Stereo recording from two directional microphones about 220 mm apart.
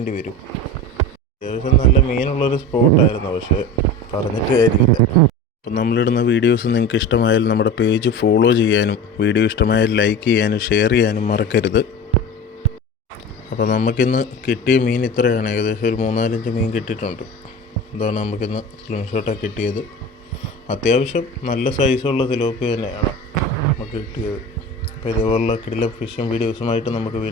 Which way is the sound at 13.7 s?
40° left (ahead or behind).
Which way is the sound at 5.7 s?
45° left (ahead or behind).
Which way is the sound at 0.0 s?
35° left (ahead or behind).